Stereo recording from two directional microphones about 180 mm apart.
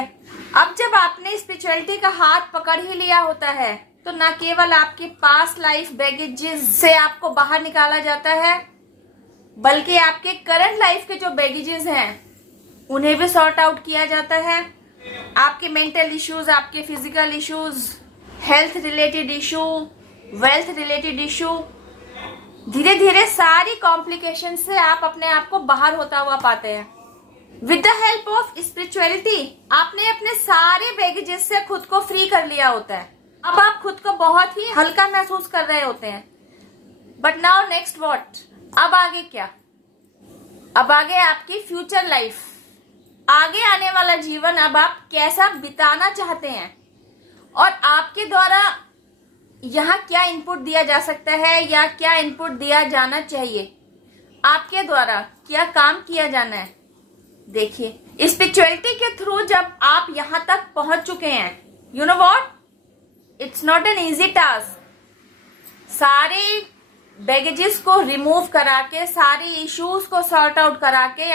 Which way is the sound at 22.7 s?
15° left (ahead or behind).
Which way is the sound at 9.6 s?
15° left (ahead or behind).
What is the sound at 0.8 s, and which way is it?
A woman's voice, 15° left (ahead or behind).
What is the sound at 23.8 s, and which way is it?
A woman's voice, 20° left (ahead or behind).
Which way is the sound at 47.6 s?
15° left (ahead or behind).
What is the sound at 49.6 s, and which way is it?
A woman's voice, 15° left (ahead or behind).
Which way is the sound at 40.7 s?
15° left (ahead or behind).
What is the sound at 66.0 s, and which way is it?
A woman's voice, 10° left (ahead or behind).